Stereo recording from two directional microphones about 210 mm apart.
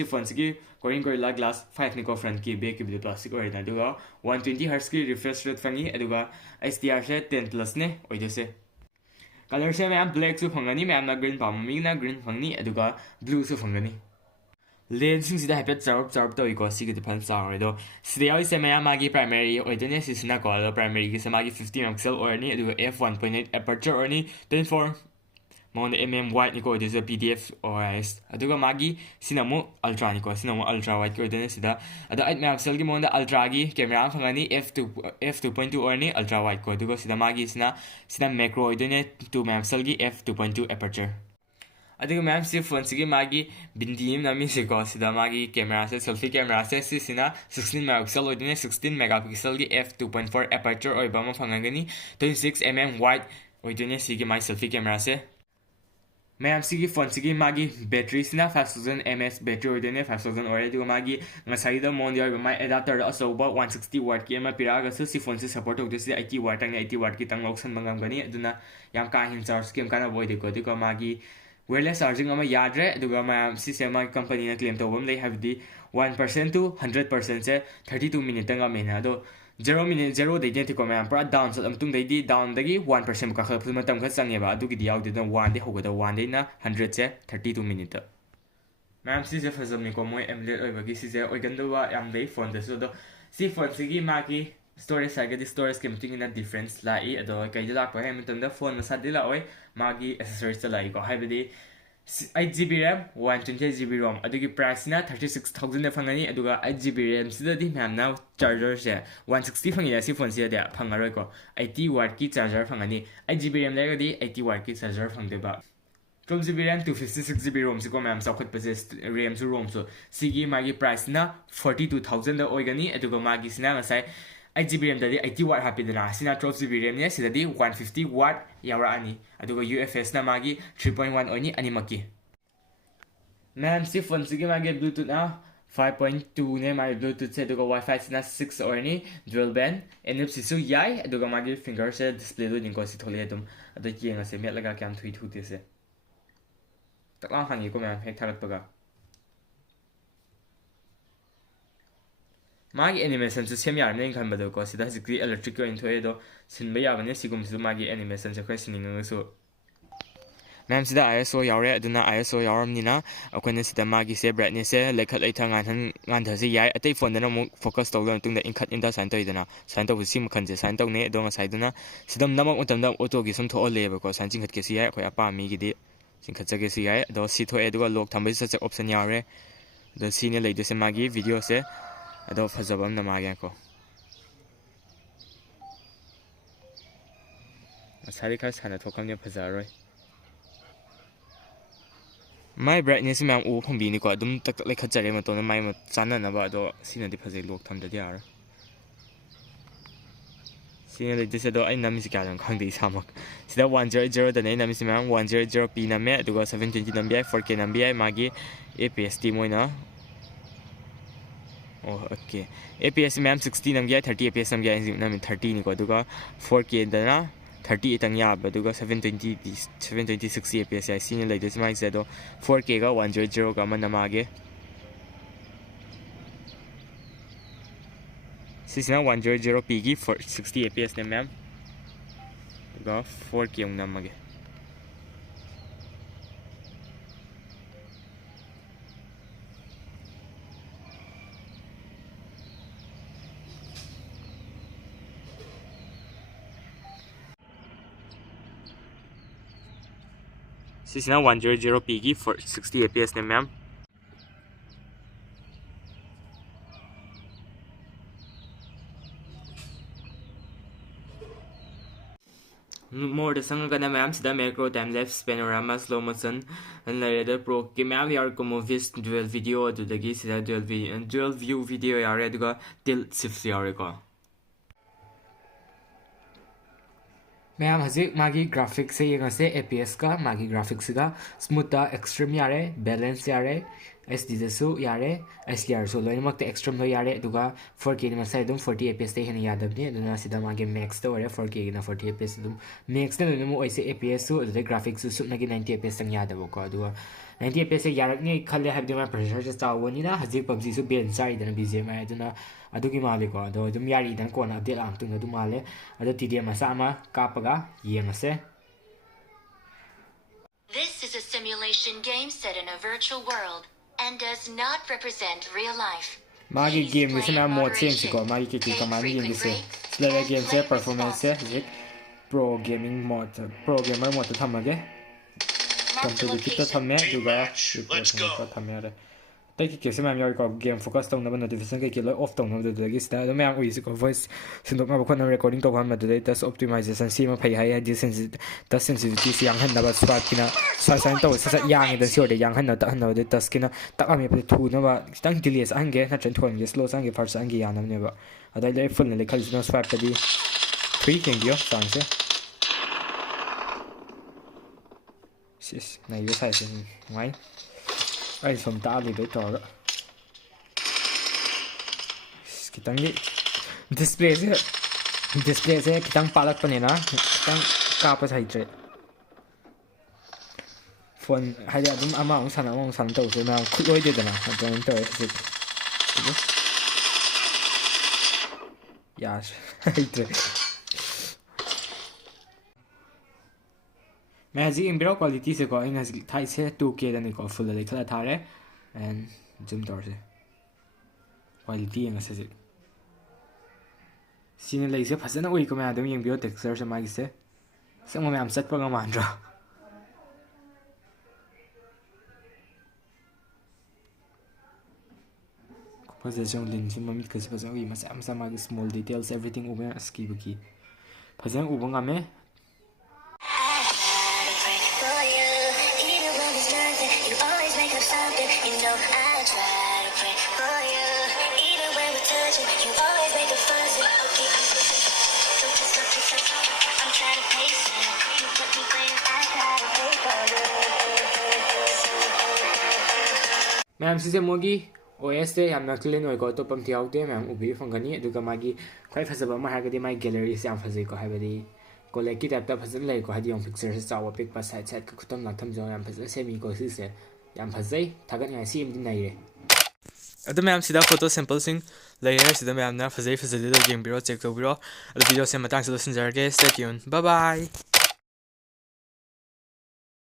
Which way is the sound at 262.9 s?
25° left (ahead or behind).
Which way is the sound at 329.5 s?
30° left (ahead or behind).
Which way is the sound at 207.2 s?
50° left (ahead or behind).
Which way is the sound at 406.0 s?
20° left (ahead or behind).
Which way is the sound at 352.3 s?
30° left (ahead or behind).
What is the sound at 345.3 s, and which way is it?
Speech, 45° left (ahead or behind).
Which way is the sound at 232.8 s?
55° left (ahead or behind).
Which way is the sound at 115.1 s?
65° left (ahead or behind).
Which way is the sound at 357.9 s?
70° left (ahead or behind).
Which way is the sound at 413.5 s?
5° left (ahead or behind).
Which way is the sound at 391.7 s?
30° left (ahead or behind).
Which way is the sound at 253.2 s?
10° left (ahead or behind).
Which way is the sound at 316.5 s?
35° left (ahead or behind).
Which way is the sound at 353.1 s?
10° right (ahead or behind).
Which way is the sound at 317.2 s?
25° left (ahead or behind).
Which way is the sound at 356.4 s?
55° left (ahead or behind).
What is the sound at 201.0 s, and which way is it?
Speech, 55° left (ahead or behind).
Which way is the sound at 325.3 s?
Centre (ahead or behind).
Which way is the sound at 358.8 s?
35° left (ahead or behind).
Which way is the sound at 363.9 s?
45° left (ahead or behind).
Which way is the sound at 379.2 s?
45° left (ahead or behind).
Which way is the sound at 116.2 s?
60° left (ahead or behind).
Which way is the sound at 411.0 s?
25° left (ahead or behind).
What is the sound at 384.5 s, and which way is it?
Speech, 35° left (ahead or behind).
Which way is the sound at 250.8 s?
30° left (ahead or behind).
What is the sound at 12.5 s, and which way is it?
Speech, 40° left (ahead or behind).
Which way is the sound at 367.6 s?
Centre (ahead or behind).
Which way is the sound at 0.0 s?
40° left (ahead or behind).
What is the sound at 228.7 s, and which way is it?
Speech, 50° left (ahead or behind).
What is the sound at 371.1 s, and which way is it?
Speech, 50° left (ahead or behind).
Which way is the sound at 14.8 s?
35° left (ahead or behind).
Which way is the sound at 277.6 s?
45° left (ahead or behind).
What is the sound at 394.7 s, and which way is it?
Speech, 20° left (ahead or behind).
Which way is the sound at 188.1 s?
60° left (ahead or behind).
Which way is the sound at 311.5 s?
Centre (ahead or behind).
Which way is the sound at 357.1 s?
50° left (ahead or behind).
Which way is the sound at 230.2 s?
55° left (ahead or behind).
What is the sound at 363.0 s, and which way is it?
Speech, 30° left (ahead or behind).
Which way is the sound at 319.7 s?
Centre (ahead or behind).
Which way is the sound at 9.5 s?
35° left (ahead or behind).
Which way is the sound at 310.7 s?
Centre (ahead or behind).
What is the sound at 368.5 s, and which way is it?
Speech, 45° left (ahead or behind).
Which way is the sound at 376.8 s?
Centre (ahead or behind).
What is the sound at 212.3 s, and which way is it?
Speech, 50° left (ahead or behind).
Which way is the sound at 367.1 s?
Centre (ahead or behind).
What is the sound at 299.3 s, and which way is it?
Speech, 30° left (ahead or behind).